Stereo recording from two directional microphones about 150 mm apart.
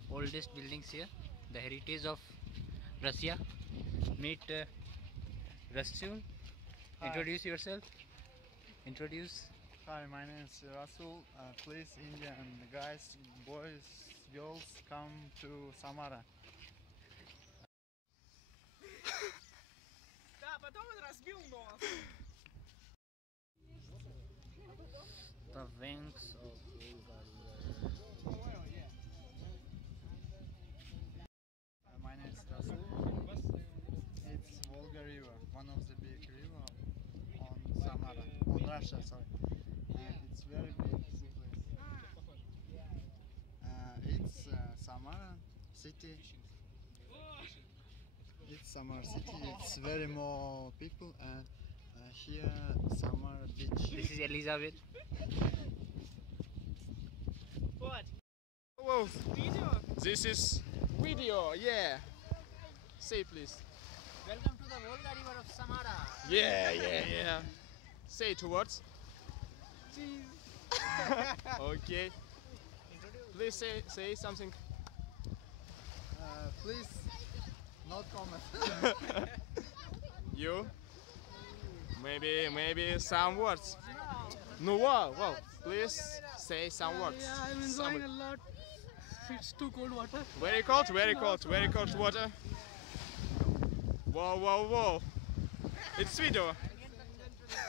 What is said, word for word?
oldest buildings here, the heritage of Russia. Meet uh, Rasul. Introduce yourself. Introduce. Hi, my name is Rasul. Uh, please, Indian guys, boys, girls, come to Samara. Да, потом он разбил нос. The wings of uh, my name is Rasul. It's Volga River, one of the big river on Samara, on Russia, sorry. And it's very beautiful place. Uh, it's uh, Samara city. It's Samara city. It's very more people, and uh, here Samara beach. This is Elizabeth. What? Whoa! Video. This is video. Yeah. Say please. Welcome to the Volga River of Samara. Yeah, yeah, yeah. Say two words. Cheese. Okay. Please say say something. Uh, please, not comment. You? Maybe maybe some words. No, wow, wow. Please say some words. Yeah, I'm enjoying some... a lot. It's too cold water. Very cold, very cold, very cold water. Whoa, whoa, whoa. It's video.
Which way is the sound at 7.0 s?
5° left (ahead or behind).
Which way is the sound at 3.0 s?
10° left (ahead or behind).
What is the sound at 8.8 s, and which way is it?
Speech, 30° left (ahead or behind).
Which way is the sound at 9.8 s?
5° left (ahead or behind).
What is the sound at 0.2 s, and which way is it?
Speech, 20° left (ahead or behind).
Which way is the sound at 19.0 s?
5° left (ahead or behind).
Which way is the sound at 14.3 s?
Centre (ahead or behind).